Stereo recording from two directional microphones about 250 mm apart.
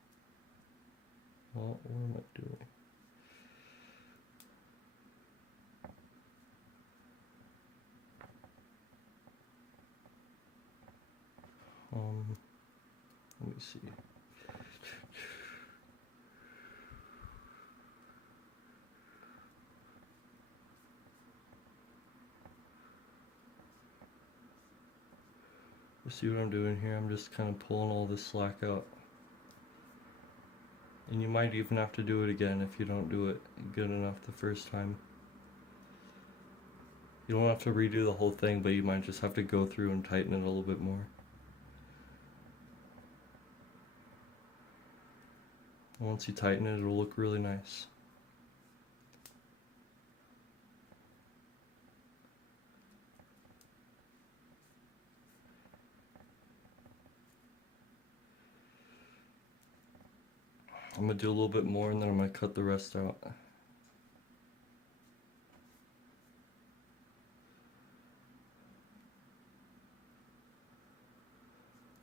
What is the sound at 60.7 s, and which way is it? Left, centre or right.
Speech, left.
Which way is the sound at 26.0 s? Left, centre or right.
Left.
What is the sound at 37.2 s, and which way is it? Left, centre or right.
Speech, left.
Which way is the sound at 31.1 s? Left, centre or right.
Left.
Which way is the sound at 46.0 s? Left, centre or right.
Left.